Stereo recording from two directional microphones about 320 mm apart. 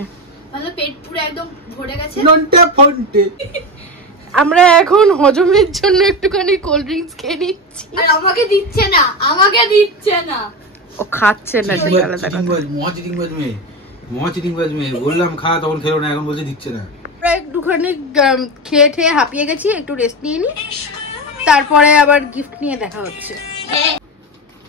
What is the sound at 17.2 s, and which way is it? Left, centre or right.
A woman's voice, centre.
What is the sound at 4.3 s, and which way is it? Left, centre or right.
A man's voice, centre.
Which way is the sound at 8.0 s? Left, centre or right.
Left.